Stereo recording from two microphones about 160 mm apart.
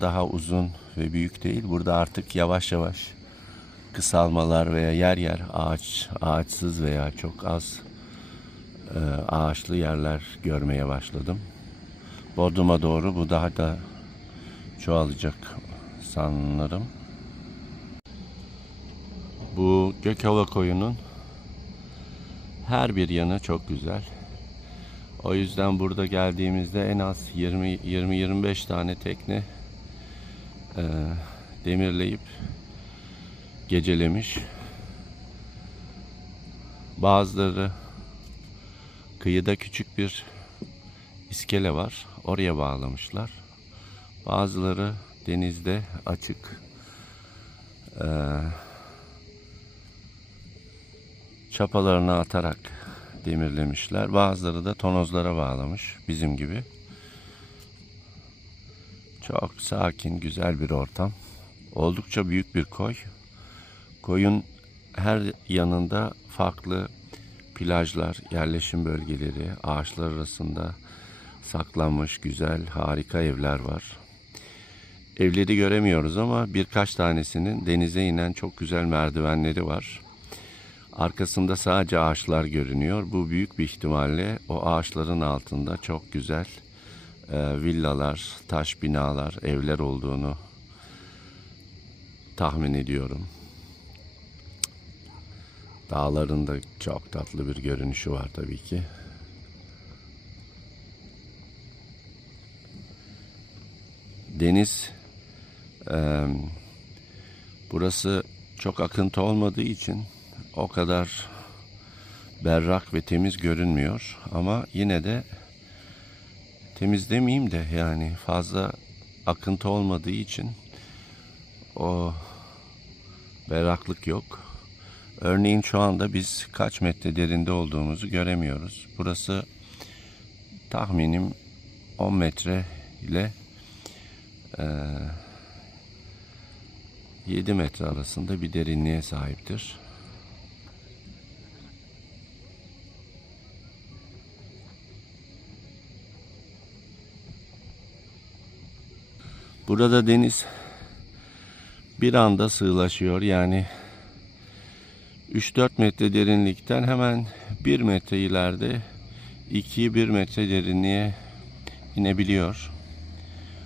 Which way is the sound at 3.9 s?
Centre (ahead or behind).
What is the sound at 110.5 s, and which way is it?
Speech, 5° left (ahead or behind).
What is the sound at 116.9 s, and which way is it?
Speech, 10° left (ahead or behind).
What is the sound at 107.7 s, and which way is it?
Speech, 5° left (ahead or behind).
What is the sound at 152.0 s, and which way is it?
Speech, 5° left (ahead or behind).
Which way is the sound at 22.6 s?
Centre (ahead or behind).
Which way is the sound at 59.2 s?
10° left (ahead or behind).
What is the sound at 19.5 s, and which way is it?
Speech, centre (ahead or behind).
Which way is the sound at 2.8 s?
20° left (ahead or behind).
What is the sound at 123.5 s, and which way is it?
Speech, 10° left (ahead or behind).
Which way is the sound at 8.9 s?
5° left (ahead or behind).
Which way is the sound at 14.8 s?
5° left (ahead or behind).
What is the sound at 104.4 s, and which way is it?
Speech, 10° left (ahead or behind).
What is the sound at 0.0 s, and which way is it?
Speech, 5° left (ahead or behind).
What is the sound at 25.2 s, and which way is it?
Speech, centre (ahead or behind).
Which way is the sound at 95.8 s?
5° left (ahead or behind).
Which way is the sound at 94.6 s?
5° left (ahead or behind).